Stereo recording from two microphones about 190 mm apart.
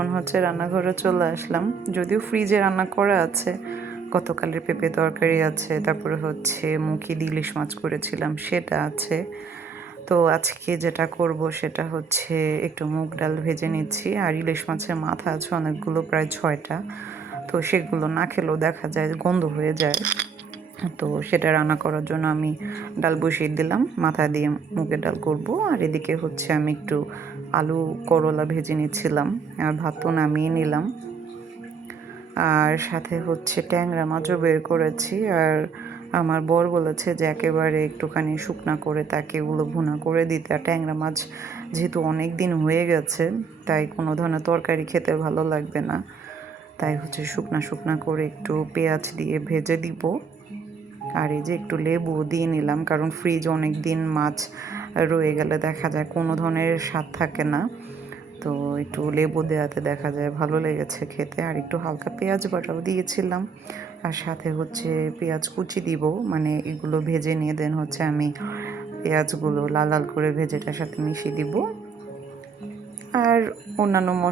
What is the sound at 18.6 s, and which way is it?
Speech, 15° right (ahead or behind).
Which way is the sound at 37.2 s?
15° right (ahead or behind).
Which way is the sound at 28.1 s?
15° right (ahead or behind).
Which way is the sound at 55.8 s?
15° right (ahead or behind).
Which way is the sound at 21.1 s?
10° right (ahead or behind).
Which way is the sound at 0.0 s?
10° right (ahead or behind).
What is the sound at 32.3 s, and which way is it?
Speech, 15° right (ahead or behind).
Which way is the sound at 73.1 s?
20° right (ahead or behind).